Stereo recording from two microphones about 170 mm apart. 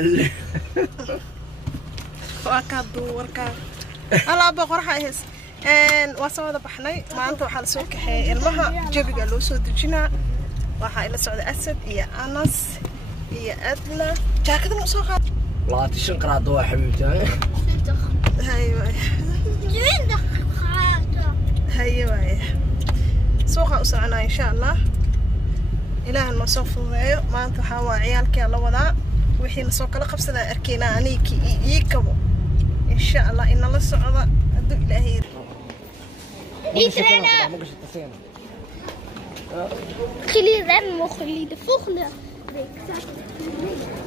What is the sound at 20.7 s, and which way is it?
Vehicle, 35° right (ahead or behind).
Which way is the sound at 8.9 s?
15° left (ahead or behind).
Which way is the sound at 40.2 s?
25° left (ahead or behind).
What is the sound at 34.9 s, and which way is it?
Speech, centre (ahead or behind).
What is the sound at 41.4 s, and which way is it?
Speech, 75° left (ahead or behind).